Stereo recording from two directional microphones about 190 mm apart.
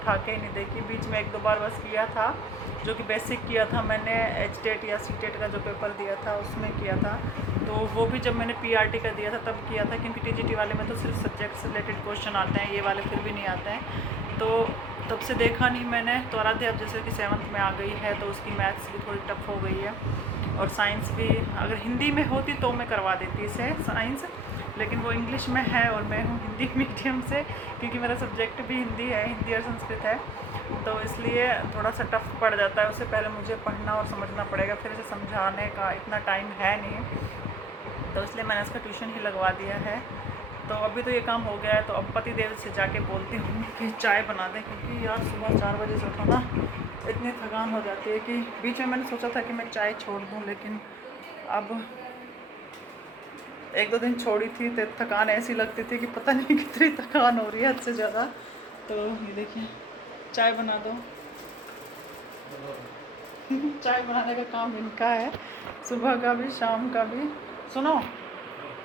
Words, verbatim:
उठा के नहीं देखी, बीच में एक दो बार बस किया था, जो कि बेसिक किया था मैंने, एच टेट या सी टेट का जो पेपर दिया था उसमें किया था। तो वो भी जब मैंने पी आर टी का दिया था तब किया था, क्योंकि टी जी टी वाले में तो सिर्फ सब्जेक्ट से रिलेटेड क्वेश्चन आते हैं, ये वाले फिर भी नहीं आते हैं। तो तब से देखा नहीं मैंने। तो आराध्या अब जैसे कि सेवन्थ में आ गई है तो उसकी मैथ्स भी थोड़ी टफ हो गई है, और साइंस भी अगर हिंदी में होती तो मैं करवा देती इसे साइंस, लेकिन वो इंग्लिश में है और मैं हूँ हिंदी मीडियम से, क्योंकि मेरा सब्जेक्ट भी हिंदी है, हिंदी और संस्कृत है, तो इसलिए थोड़ा सा टफ पड़ जाता है। उससे पहले मुझे पढ़ना और समझना पड़ेगा, फिर इसे समझाने का इतना टाइम है नहीं, तो इसलिए मैंने इसका ट्यूशन ही लगवा दिया है। तो अभी तो ये काम हो गया है, तो अब पति देव से जाके बोलती हूँ कि चाय बना दें, क्योंकि यार सुबह चार बजे से उठो ना, इतनी थकान हो जाती है कि बीच में मैंने सोचा था कि मैं चाय छोड़ दूँ, लेकिन अब एक दो दिन छोड़ी थी तो थकान ऐसी लगती थी कि पता नहीं कितनी थकान हो रही है हद से ज़्यादा। तो ये देखिए चाय बना दो चाय बनाने का काम इनका है, सुबह का भी शाम का भी। सुनो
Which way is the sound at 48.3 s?
10° left (ahead or behind).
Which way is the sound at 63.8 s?
30° left (ahead or behind).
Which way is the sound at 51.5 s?
10° left (ahead or behind).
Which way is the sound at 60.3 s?
50° left (ahead or behind).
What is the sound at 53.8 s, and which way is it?
A woman's voice, 10° left (ahead or behind).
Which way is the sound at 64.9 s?
15° left (ahead or behind).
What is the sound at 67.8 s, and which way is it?
Speech, centre (ahead or behind).